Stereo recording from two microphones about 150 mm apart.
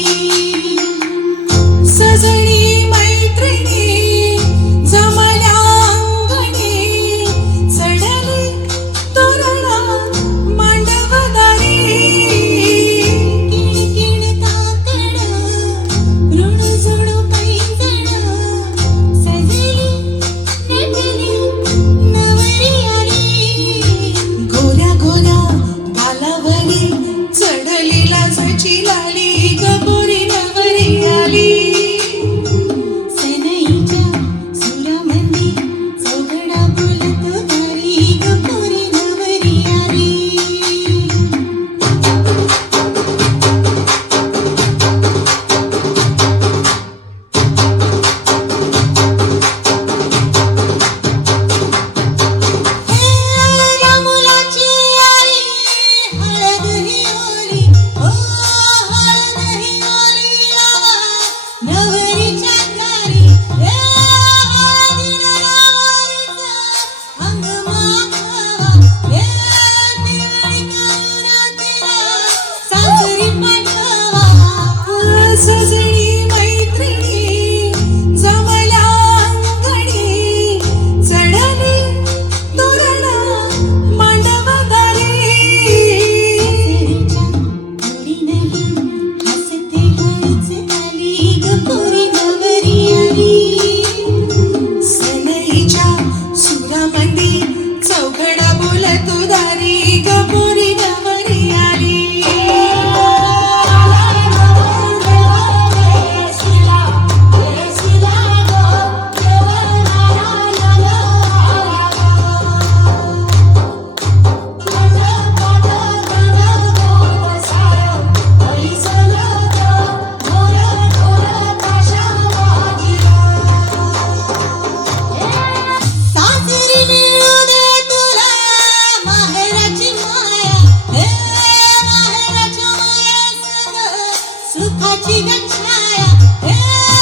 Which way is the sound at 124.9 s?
45° left (ahead or behind).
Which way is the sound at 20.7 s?
45° left (ahead or behind).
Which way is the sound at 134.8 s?
45° left (ahead or behind).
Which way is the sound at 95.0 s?
45° left (ahead or behind).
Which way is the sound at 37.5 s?
45° left (ahead or behind).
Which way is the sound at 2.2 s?
45° left (ahead or behind).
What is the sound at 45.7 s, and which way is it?
Music, 45° left (ahead or behind).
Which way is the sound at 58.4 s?
45° left (ahead or behind).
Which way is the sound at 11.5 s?
45° left (ahead or behind).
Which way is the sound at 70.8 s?
45° left (ahead or behind).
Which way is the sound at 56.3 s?
45° left (ahead or behind).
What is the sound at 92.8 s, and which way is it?
Music, 45° left (ahead or behind).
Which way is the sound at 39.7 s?
45° left (ahead or behind).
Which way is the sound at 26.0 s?
45° left (ahead or behind).